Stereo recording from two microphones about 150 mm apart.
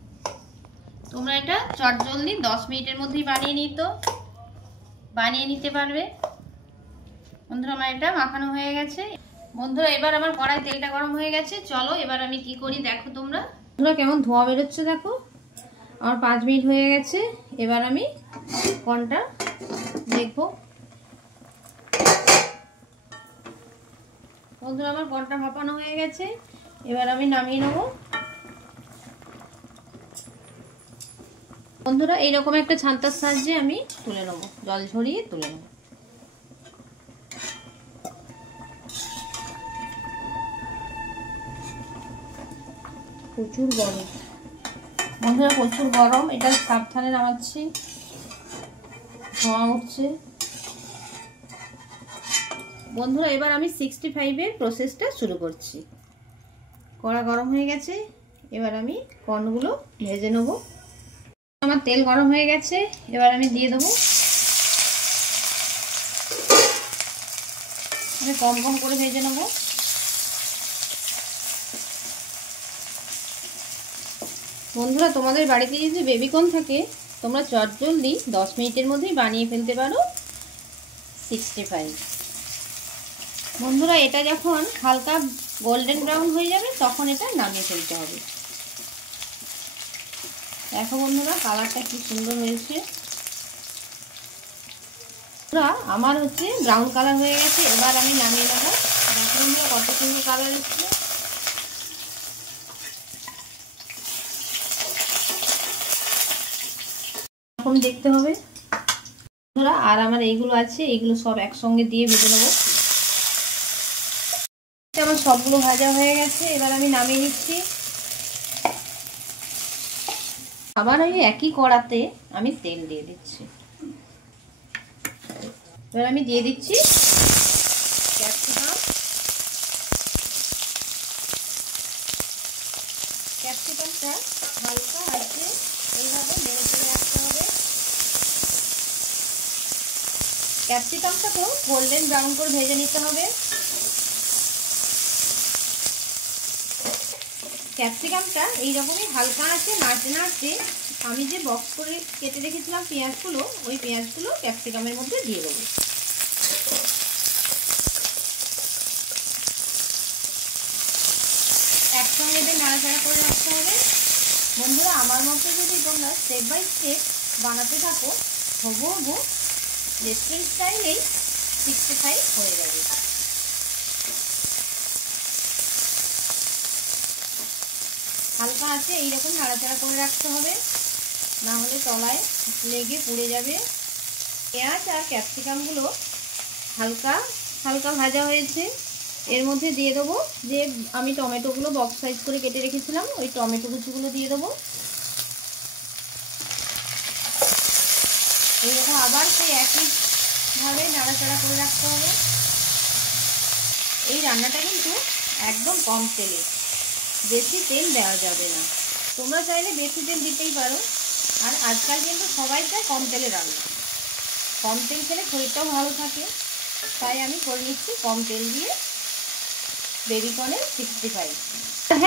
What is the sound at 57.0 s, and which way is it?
Speech, 45° right (ahead or behind).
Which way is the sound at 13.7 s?
35° right (ahead or behind).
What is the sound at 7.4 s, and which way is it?
A woman's voice, centre (ahead or behind).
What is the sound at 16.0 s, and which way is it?
A woman's voice, 40° right (ahead or behind).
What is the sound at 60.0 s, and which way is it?
Speech, 50° right (ahead or behind).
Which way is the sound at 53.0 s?
35° right (ahead or behind).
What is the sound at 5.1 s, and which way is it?
A woman's voice, centre (ahead or behind).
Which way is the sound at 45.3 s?
35° right (ahead or behind).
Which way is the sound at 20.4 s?
45° right (ahead or behind).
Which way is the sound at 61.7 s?
60° right (ahead or behind).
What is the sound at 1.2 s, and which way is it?
A woman's voice, centre (ahead or behind).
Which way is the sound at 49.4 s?
40° right (ahead or behind).